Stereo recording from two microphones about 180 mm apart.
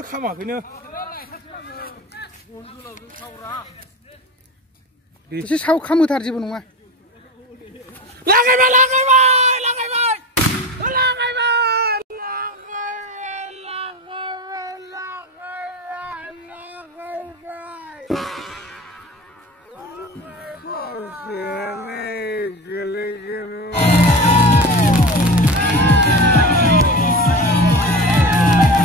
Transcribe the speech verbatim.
खामाखैनो एसे साव खामोथार जेबो नङा लागायबाय लागायबाय लागायबाय लागायबाय लागायबाय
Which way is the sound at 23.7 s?
35° left (ahead or behind).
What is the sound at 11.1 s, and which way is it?
Child singing, 70° right (ahead or behind).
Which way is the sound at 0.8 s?
50° left (ahead or behind).